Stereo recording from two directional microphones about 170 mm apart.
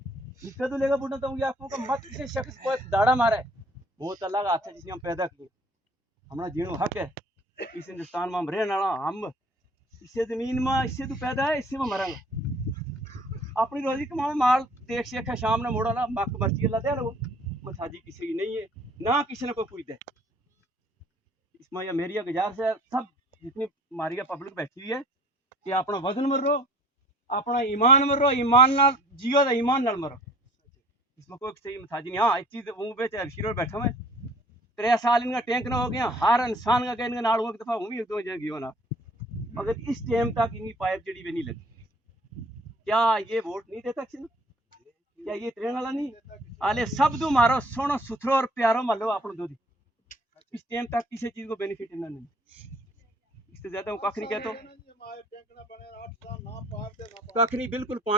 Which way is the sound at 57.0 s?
10° right (ahead or behind).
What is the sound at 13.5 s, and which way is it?
Speech, 10° left (ahead or behind).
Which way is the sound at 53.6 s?
10° left (ahead or behind).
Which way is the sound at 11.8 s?
Centre (ahead or behind).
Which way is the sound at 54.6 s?
65° left (ahead or behind).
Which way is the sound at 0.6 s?
Centre (ahead or behind).